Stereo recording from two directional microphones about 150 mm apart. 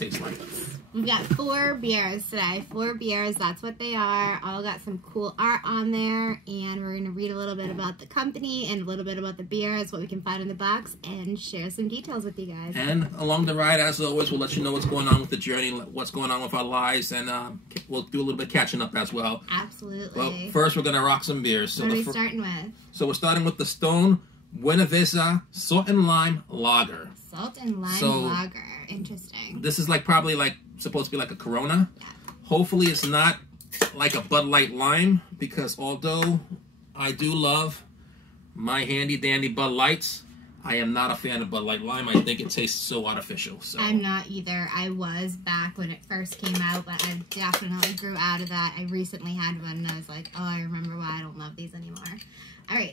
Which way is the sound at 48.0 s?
30° right (ahead or behind).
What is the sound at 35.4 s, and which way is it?
A man's voice, 20° left (ahead or behind).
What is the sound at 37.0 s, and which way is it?
A man's voice, 35° left (ahead or behind).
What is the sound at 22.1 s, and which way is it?
Speech, 25° right (ahead or behind).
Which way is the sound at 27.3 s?
30° right (ahead or behind).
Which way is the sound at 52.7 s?
30° right (ahead or behind).